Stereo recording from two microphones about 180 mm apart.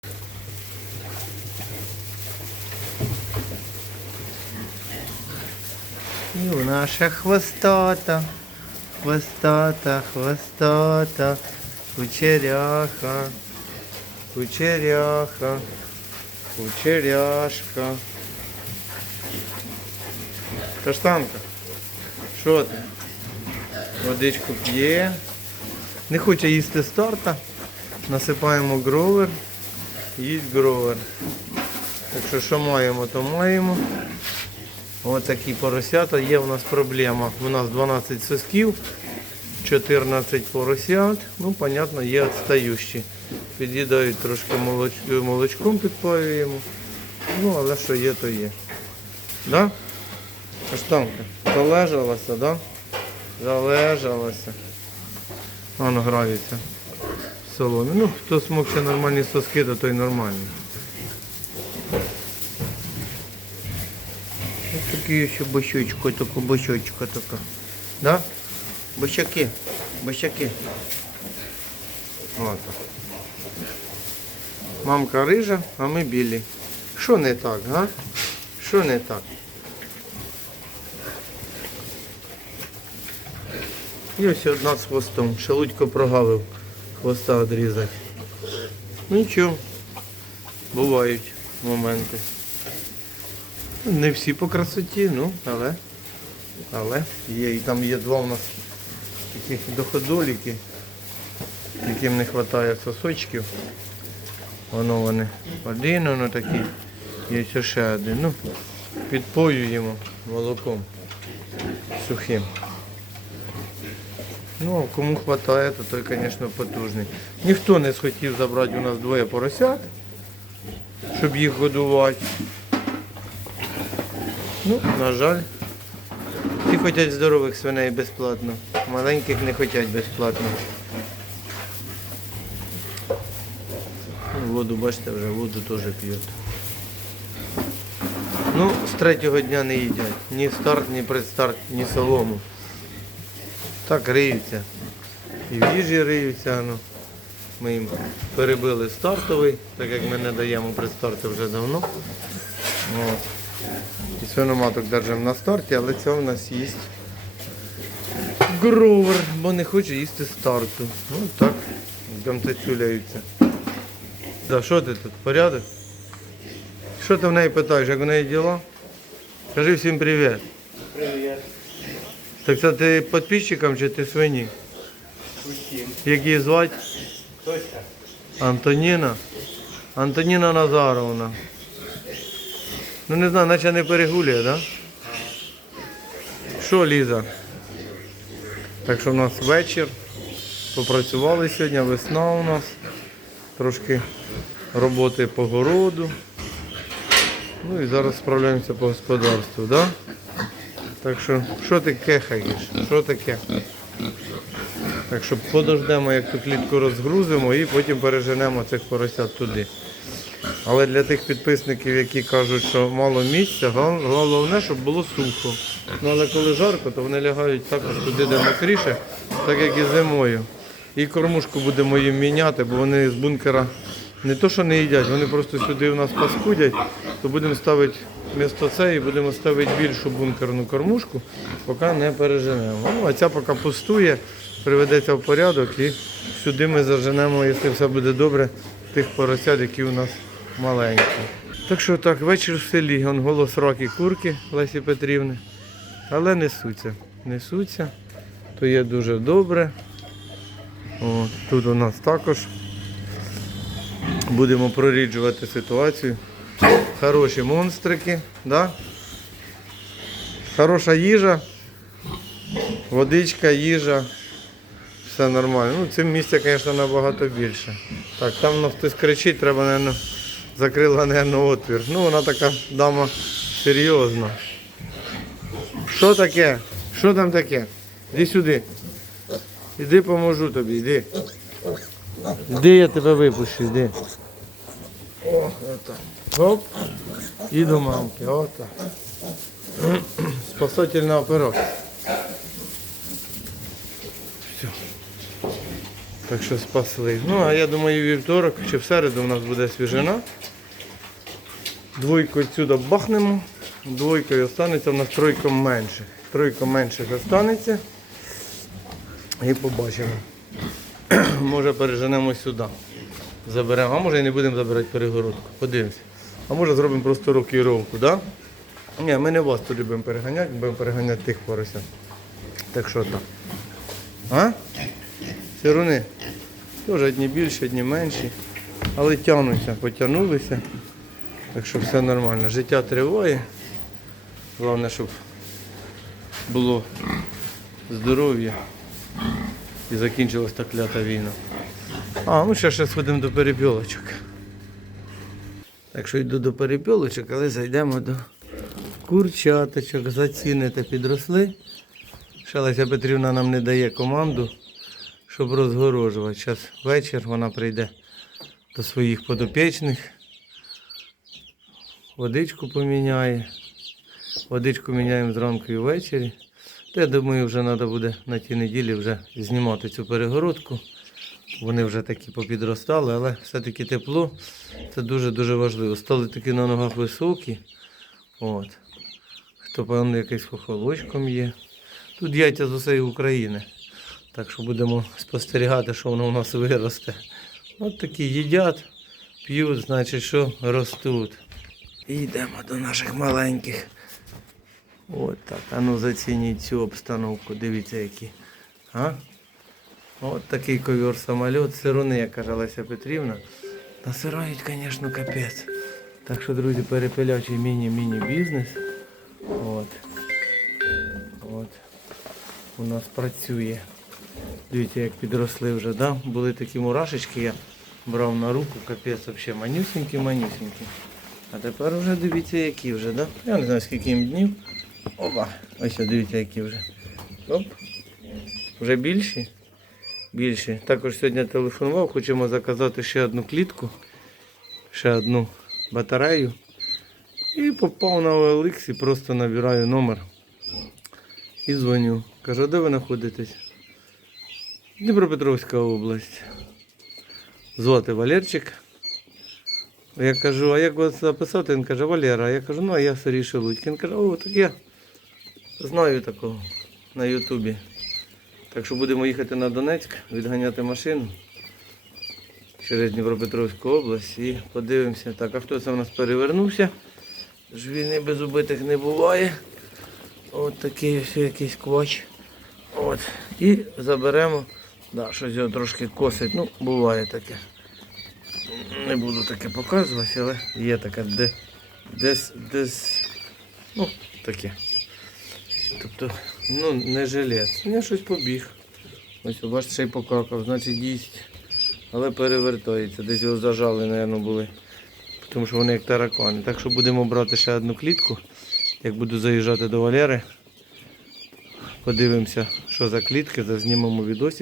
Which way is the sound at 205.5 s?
10° right (ahead or behind).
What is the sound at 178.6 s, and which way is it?
A man's voice, 5° left (ahead or behind).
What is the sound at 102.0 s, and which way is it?
Speech, 10° left (ahead or behind).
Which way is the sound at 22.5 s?
5° left (ahead or behind).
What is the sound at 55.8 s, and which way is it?
Speech, centre (ahead or behind).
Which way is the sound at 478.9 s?
5° left (ahead or behind).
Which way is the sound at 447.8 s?
5° right (ahead or behind).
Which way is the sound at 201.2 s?
10° left (ahead or behind).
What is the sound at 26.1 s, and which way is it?
Speech, 5° left (ahead or behind).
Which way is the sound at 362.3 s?
10° right (ahead or behind).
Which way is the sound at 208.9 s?
10° right (ahead or behind).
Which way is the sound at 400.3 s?
Centre (ahead or behind).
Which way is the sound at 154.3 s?
5° left (ahead or behind).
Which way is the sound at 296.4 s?
Centre (ahead or behind).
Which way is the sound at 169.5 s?
5° left (ahead or behind).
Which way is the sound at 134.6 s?
Centre (ahead or behind).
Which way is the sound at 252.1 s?
15° left (ahead or behind).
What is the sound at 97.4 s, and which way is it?
Speech, 15° left (ahead or behind).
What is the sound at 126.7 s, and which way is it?
Speech, 5° left (ahead or behind).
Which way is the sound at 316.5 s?
15° left (ahead or behind).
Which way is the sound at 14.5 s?
15° left (ahead or behind).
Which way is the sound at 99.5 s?
15° left (ahead or behind).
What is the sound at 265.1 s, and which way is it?
Speech, centre (ahead or behind).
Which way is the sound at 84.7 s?
10° left (ahead or behind).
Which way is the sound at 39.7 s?
5° left (ahead or behind).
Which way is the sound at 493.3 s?
5° left (ahead or behind).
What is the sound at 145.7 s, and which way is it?
Speech, 15° left (ahead or behind).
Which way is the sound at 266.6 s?
5° right (ahead or behind).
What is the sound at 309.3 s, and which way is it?
Speech, 15° left (ahead or behind).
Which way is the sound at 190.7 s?
10° right (ahead or behind).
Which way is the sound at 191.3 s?
10° left (ahead or behind).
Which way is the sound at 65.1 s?
5° left (ahead or behind).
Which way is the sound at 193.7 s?
15° left (ahead or behind).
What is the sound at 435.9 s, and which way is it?
Speech, 15° right (ahead or behind).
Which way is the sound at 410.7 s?
35° right (ahead or behind).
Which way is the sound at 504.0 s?
25° right (ahead or behind).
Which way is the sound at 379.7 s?
Centre (ahead or behind).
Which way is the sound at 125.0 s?
5° left (ahead or behind).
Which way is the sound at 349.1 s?
10° right (ahead or behind).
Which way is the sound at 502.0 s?
15° right (ahead or behind).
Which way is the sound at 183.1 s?
5° left (ahead or behind).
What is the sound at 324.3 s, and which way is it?
Speech, centre (ahead or behind).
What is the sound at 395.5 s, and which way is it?
Speech, 5° left (ahead or behind).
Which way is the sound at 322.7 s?
15° left (ahead or behind).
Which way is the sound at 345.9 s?
Centre (ahead or behind).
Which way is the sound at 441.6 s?
15° right (ahead or behind).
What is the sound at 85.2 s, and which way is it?
Speech, centre (ahead or behind).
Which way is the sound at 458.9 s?
5° right (ahead or behind).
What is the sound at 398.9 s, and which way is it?
Speech, 10° right (ahead or behind).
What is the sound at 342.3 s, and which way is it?
Speech, 10° left (ahead or behind).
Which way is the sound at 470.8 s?
5° right (ahead or behind).